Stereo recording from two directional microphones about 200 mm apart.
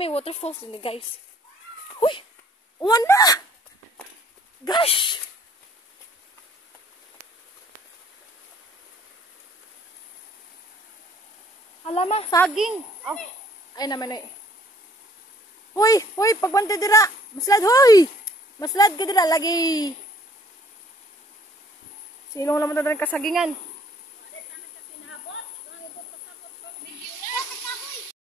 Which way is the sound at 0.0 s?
30° left (ahead or behind).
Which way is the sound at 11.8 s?
30° left (ahead or behind).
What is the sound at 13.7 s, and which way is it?
Speech, 20° left (ahead or behind).